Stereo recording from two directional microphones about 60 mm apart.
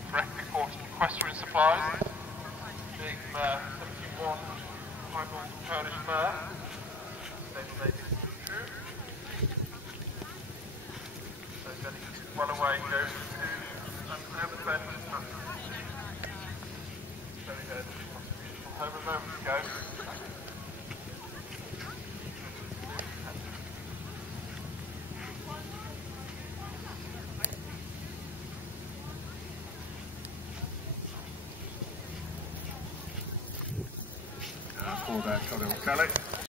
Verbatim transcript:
Correctly reported equestrian supplies. Big mare seventy-one, high-ball Polish mare. Stabilizing true. So then he's well away, goes to an over bend. Very good. Home a moment ago. Call that, got it, Kelly.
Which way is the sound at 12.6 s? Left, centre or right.
Right.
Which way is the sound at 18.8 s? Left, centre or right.
Right.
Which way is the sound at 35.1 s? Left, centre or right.
Centre.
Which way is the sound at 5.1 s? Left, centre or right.
Right.